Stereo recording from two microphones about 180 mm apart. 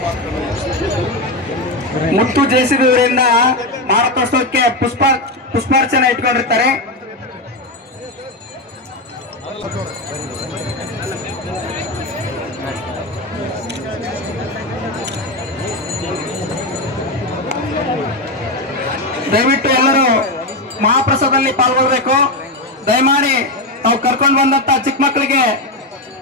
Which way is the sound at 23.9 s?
60° right (ahead or behind).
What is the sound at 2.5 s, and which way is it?
Speech, 60° right (ahead or behind).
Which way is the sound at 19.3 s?
60° right (ahead or behind).